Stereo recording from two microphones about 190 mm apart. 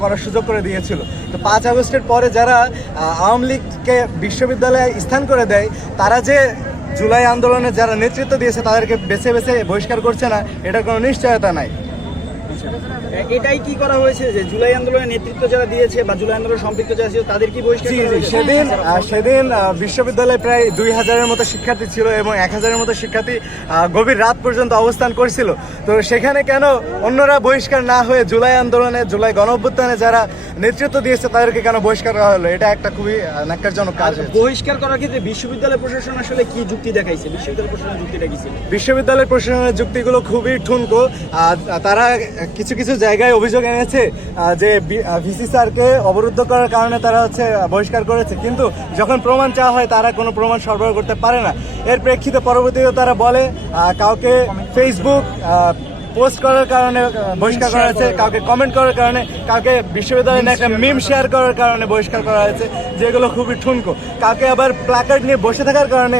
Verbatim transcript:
করার সুযোগ করে দিয়েছিল। তো পাঁচ আগস্টের পরে যারা আওয়ামী লীগকে বিশ্ববিদ্যালয়ে স্থান করে দেয়, তারা যে জুলাই আন্দোলনে যারা নেতৃত্ব দিয়েছে তাদেরকে বেছে বেছে বহিষ্কার করছে না, এটার কোনো নিশ্চয়তা নাই। এটাই কি করা হয়েছে যে জুলাই আন্দোলনের নেতৃত্ব যারা দিয়েছে বা জুলাই আন্দোলনের সম্পৃক্ত যারা ছিল তাদের কি বহিষ্কার করা হয়েছে? সেদিন সেদিন বিশ্ববিদ্যালয়ে প্রায় দুই হাজারের মতো শিক্ষার্থী ছিল এবং এক হাজারের মতো শিক্ষার্থী গভীর রাত পর্যন্ত অবস্থান করছিল। তো সেখানে কেন অন্যরা বহিষ্কার না হয়ে জুলাই আন্দোলনে জুলাই গণঅভ্যুত্থানে যারা নেতৃত্ব দিয়েছে তাদেরকে কেন বহিষ্কার করা হলো? এটা একটা খুবই ন্যাক্কারজনক কাজ। বহিষ্কার করার ক্ষেত্রে বিশ্ববিদ্যালয় প্রশাসন আসলে কি যুক্তি দেখাইছে? বিশ্ববিদ্যালয় প্রশাসনের যুক্তিটা কি ছিল? বিশ্ববিদ্যালয় প্রশাসনের যুক্তিগুলো খুবই ঠুনকো। তারা কিছু কিছু জায়গায় অভিযোগ এনেছে যে ভিসি স্যারকে অবরুদ্ধ করার কারণে তারা হচ্ছে বহিষ্কার করেছে, কিন্তু যখন প্রমাণ চাওয়া হয় তারা কোনো প্রমাণ সরবরাহ করতে পারে না। এর প্রেক্ষিতে পরবর্তীতে তারা বলে কাউকে ফেসবুক পোস্ট করার কারণে বহিষ্কার করা হয়েছে, কাউকে কমেন্ট করার কারণে, কাউকে বিশ্ববিদ্যালয়ে একটা মিম শেয়ার করার কারণে বহিষ্কার করা হয়েছে, যেগুলো খুবই ঠুনকো। কাউকে আবার প্ল্যাকার্ড নিয়ে বসে থাকার কারণে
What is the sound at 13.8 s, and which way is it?
Speech, 60° left (ahead or behind).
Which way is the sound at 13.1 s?
70° left (ahead or behind).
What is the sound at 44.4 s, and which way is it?
Speech, 10° right (ahead or behind).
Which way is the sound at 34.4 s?
60° left (ahead or behind).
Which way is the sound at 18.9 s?
10° right (ahead or behind).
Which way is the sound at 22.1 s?
5° right (ahead or behind).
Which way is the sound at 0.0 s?
5° left (ahead or behind).